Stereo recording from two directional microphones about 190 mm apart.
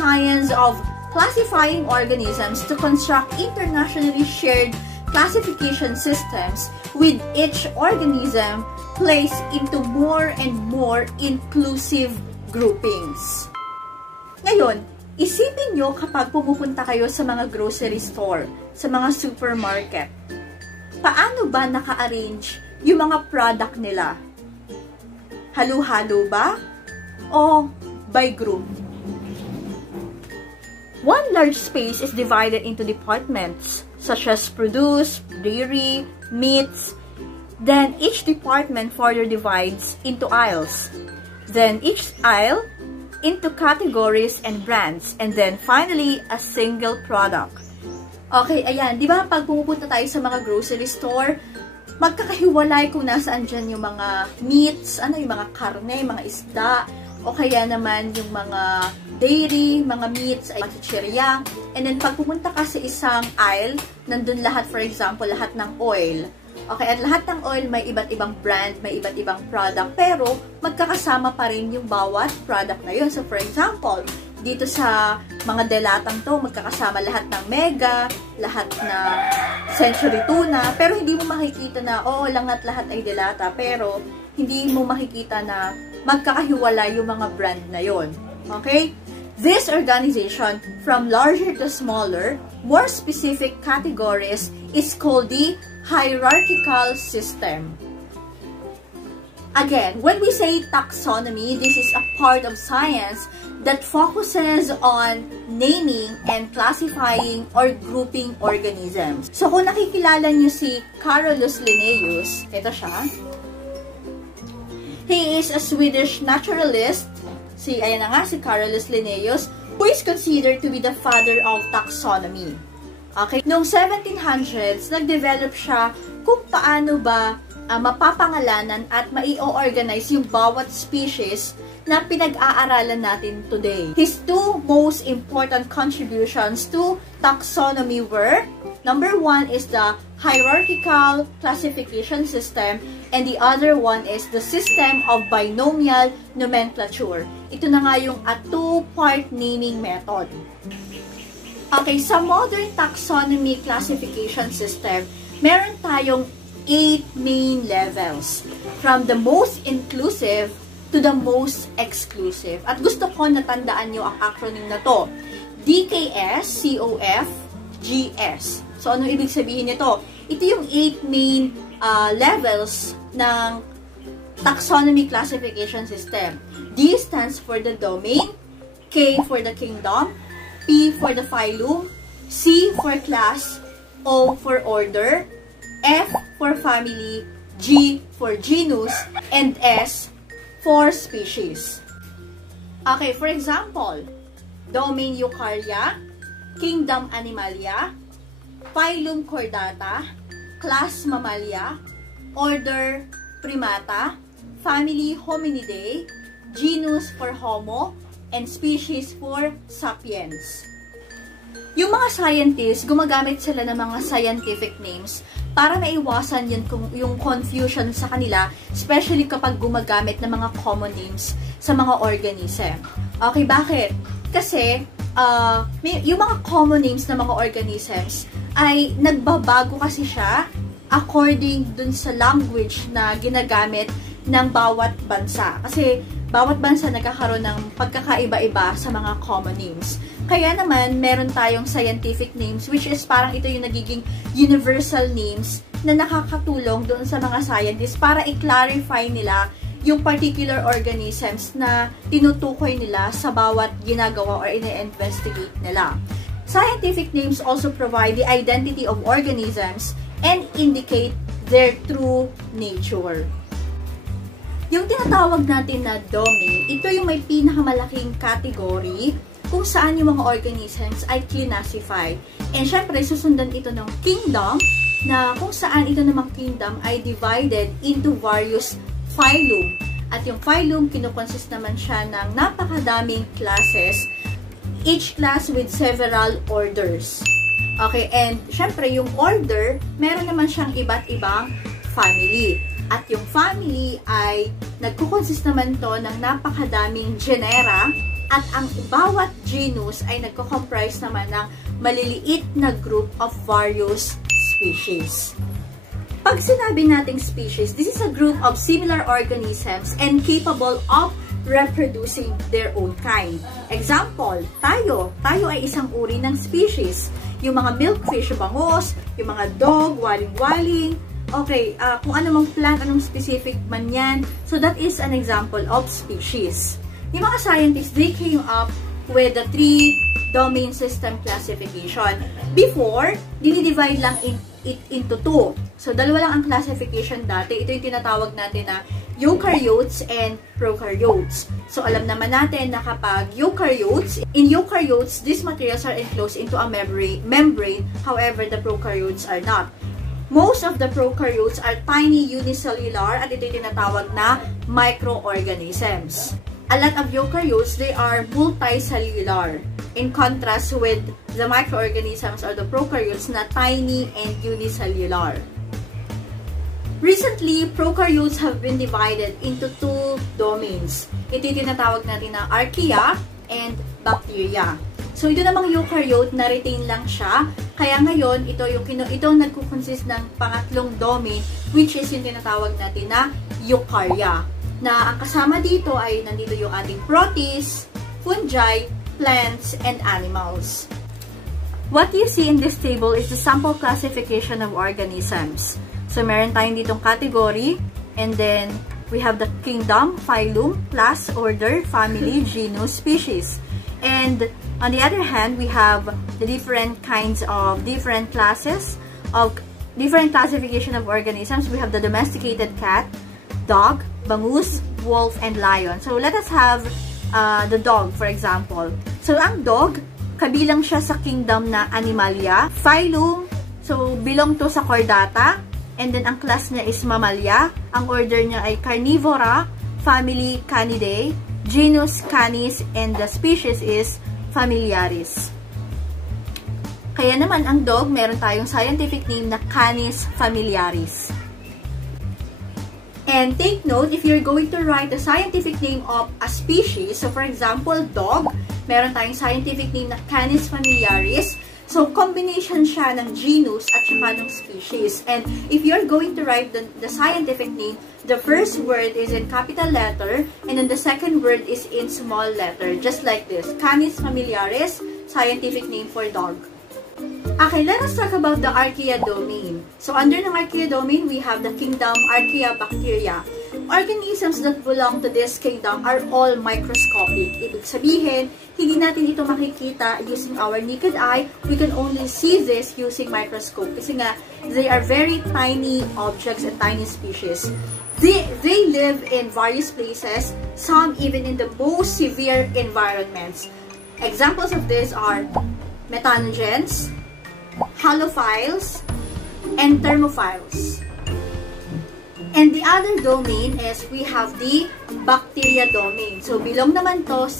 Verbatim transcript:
science of classifying organisms to construct internationally shared classification systems, with each organism placed into more and more inclusive groupings. Ngayon, isipin nyo kapag pumupunta kayo sa mga grocery store, sa mga supermarket, paano ba naka-arrange yung mga product nila? Halo-halo ba? O by group? One large space is divided into departments, such as produce, dairy, meats. Then each department further divides into aisles. Then each aisle into categories and brands. And then finally, a single product. Okay, ayan. Di ba pag pumupunta tayo sa mga grocery store, magkakahiwalay kung nasaan dyan yung mga meats, ano, yung mga karne, mga isda, o kaya naman yung mga dairy, mga meats, ay chichirya. And then, pag pumunta ka sa isang aisle, nandun lahat, for example, lahat ng oil. Okay, at lahat ng oil may iba't ibang brand, may iba't ibang product, pero magkakasama pa rin yung bawat product na yun. So, for example, dito sa mga delatang to, magkakasama lahat ng Mega, lahat na Century Tuna, pero hindi mo makikita na, oo lang at lahat ay delata, pero hindi mo makikita na magkakahiwala yung mga brand na yon. Okay? This organization, from larger to smaller, more specific categories, is called the hierarchical system. Again, when we say taxonomy, this is a part of science that focuses on naming and classifying or grouping organisms. So, kung nakikilala niyo si Carolus Linnaeus, ito siya. He is a Swedish naturalist, si, ayan na nga, si Carolus Linnaeus, who is considered to be the father of taxonomy. Okay? Noong seventeen hundreds, nag-develop siya kung paano ba uh, mapapangalanan at mai-organize yung bawat species na pinag-aaralan natin today. His two most important contributions to taxonomy were, number one is the hierarchical classification system, and the other one is the system of binomial nomenclature. Ito na nga yung a two-part naming method. Okay, sa modern taxonomy classification system, meron tayong eight main levels, from the most inclusive to the most exclusive. At gusto ko natandaan nyo ang acronym na to. D K S, C O F, G S. So, ano ibig sabihin nito? Ito yung eight main uh, levels ng taxonomy classification system. D stands for the domain, K for the kingdom, P for the phylum, C for class, O for order, F for family, G for genus, and S for species. Okay, for example, domain Eukarya, kingdom Animalia, phylum Chordata, class Mammalia, order Primata, family Hominidae, genus for Homo, and species for Sapiens. Yung mga scientists, gumagamit sila ng mga scientific names para maiwasan yun yung confusion sa kanila, especially kapag gumagamit ng mga common names sa mga organism. Okay, bakit? Kasi, uh, may, yung mga common names ng mga organisms ay nagbabago kasi siya according dun sa language na ginagamit ng bawat bansa. Kasi, bawat bansa nagkakaroon ng pagkakaiba-iba sa mga common names. Kaya naman, meron tayong scientific names, which is parang ito yung nagiging universal names na nakakatulong doon sa mga scientists para i-clarify nila yung particular organisms na tinutukoy nila sa bawat ginagawa or ine-investigate nila. Scientific names also provide the identity of organisms and indicate their true nature. Yung tinatawag natin na domain, ito yung may pinakamalaking category kung saan yung mga organisms ay classified. And syempre, susundan ito ng kingdom, na kung saan ito namang kingdom ay divided into various phylum. At yung phylum, kinukonsist naman siya ng napakadaming classes, each class with several orders. Okay, and syempre, yung order, meron naman siyang iba't ibang family. At yung family ay nagkukonsist naman to ng napakadaming genera at ang bawat genus ay nagko-comprise naman ng maliliit na group of various species. Pag sinabi nating species, this is a group of similar organisms and capable of reproducing their own kind. Example, tayo. Tayo ay isang uri ng species. Yung mga milkfish, bangos, yung mga dog, waling-waling, okay, uh, kung anong plant, anong specific man yan. So, that is an example of species. Yung mga scientists, they came up with the three domain system classification. Before, dinidivide lang in, it into two. So, dalawa lang ang classification dati. Ito yung tinatawag natin na eukaryotes and prokaryotes. So, alam naman natin na kapag eukaryotes, in eukaryotes, these materials are enclosed into a membrane, membrane. However, the prokaryotes are not. Most of the prokaryotes are tiny unicellular at ito yung tinatawag na microorganisms. A lot of eukaryotes, they are multicellular in contrast with the microorganisms or the prokaryotes na tiny and unicellular. Recently, prokaryotes have been divided into two domains. Ito yung tinatawag natin na archaea and bacteria. So, ito namang eukaryote, na-retain lang siya. Kaya ngayon, ito yung ito nagkukonsist ng pangatlong domain, which is yung tinatawag natin na eukarya. Na ang kasama dito ay nandito yung ating protists, fungi, plants, and animals. What you see in this table is the sample classification of organisms. So, meron tayong ditong category, and then we have the kingdom, phylum, class, order, family, genus, species. And on the other hand, we have the different kinds of different classes of different classification of organisms. We have the domesticated cat, dog, bangus, wolf, and lion. So let us have uh, the dog, for example. So ang dog, kabilang siya sa kingdom na Animalia. Phylum, so belong to sa Chordata. And then ang class niya is Mammalia. Ang order niya ay Carnivora, family Canidae, genus Canis, and the species is Familiaris. Kaya naman ang dog, meron tayong scientific name na Canis familiaris. And take note, if you're going to write the scientific name of a species, so for example, dog, meron tayong scientific name na Canis familiaris. So, combination siya ng genus at saka ng species. And if you're going to write the, the scientific name, the first word is in capital letter, and then the second word is in small letter. Just like this. Canis familiaris, scientific name for dog. Okay, let us talk about the archaea domain. So, under the archaea domain, we have the kingdom Archaeobacteria. Organisms that belong to this kingdom are all microscopic. Ibig sabihin, hindi natin ito makikita using our naked eye. We can only see this using microscope. Kasi nga, they are very tiny objects and tiny species. They, they live in various places, some even in the most severe environments. Examples of this are methanogens, halophiles, and thermophiles. And the other domain is we have the bacteria domain. So, belong naman to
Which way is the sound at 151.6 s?
20° left (ahead or behind).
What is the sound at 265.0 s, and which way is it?
A woman's voice, 20° left (ahead or behind).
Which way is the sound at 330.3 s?
15° left (ahead or behind).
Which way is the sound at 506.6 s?
15° left (ahead or behind).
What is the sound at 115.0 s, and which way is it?
A woman's voice, 20° left (ahead or behind).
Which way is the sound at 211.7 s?
20° left (ahead or behind).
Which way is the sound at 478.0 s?
15° left (ahead or behind).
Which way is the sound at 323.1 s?
15° left (ahead or behind).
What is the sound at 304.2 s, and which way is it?
Doorbell, centre (ahead or behind).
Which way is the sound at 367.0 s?
20° left (ahead or behind).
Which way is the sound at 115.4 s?
20° left (ahead or behind).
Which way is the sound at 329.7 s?
Centre (ahead or behind).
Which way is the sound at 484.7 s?
15° left (ahead or behind).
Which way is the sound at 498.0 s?
15° left (ahead or behind).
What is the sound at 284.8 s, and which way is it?
A woman's voice, 20° left (ahead or behind).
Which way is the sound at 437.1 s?
15° left (ahead or behind).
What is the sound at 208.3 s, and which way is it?
A woman's voice, 20° left (ahead or behind).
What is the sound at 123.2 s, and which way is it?
A woman's voice, 20° left (ahead or behind).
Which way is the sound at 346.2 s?
15° left (ahead or behind).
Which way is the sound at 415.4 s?
15° left (ahead or behind).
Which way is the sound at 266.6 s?
20° left (ahead or behind).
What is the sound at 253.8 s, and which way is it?
A woman's voice, 20° left (ahead or behind).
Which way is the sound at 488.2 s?
15° left (ahead or behind).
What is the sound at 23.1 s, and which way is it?
A woman's voice, 10° left (ahead or behind).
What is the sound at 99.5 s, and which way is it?
A woman's voice, 15° left (ahead or behind).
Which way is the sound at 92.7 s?
15° left (ahead or behind).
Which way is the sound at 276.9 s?
20° left (ahead or behind).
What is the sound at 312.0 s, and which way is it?
A woman's voice, 10° left (ahead or behind).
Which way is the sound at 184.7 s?
20° left (ahead or behind).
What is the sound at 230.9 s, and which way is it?
A woman's voice, 20° left (ahead or behind).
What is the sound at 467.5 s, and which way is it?
A woman's voice, 15° left (ahead or behind).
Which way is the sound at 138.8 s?
20° left (ahead or behind).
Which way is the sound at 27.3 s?
10° left (ahead or behind).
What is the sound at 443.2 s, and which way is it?
A woman's voice, 15° left (ahead or behind).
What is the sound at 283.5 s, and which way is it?
Speech, centre (ahead or behind).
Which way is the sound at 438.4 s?
15° left (ahead or behind).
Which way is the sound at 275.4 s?
20° left (ahead or behind).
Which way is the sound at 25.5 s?
15° left (ahead or behind).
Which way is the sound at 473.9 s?
15° left (ahead or behind).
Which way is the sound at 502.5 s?
15° left (ahead or behind).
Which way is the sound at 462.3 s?
15° left (ahead or behind).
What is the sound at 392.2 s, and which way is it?
A woman's voice, 10° left (ahead or behind).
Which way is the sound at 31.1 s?
10° left (ahead or behind).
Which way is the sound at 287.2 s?
Centre (ahead or behind).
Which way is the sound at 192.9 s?
20° left (ahead or behind).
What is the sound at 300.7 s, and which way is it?
A woman's voice, 15° left (ahead or behind).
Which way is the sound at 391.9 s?
10° left (ahead or behind).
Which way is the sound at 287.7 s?
20° left (ahead or behind).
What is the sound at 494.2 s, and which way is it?
A woman's voice, 15° left (ahead or behind).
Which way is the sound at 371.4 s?
20° left (ahead or behind).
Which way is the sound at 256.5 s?
20° left (ahead or behind).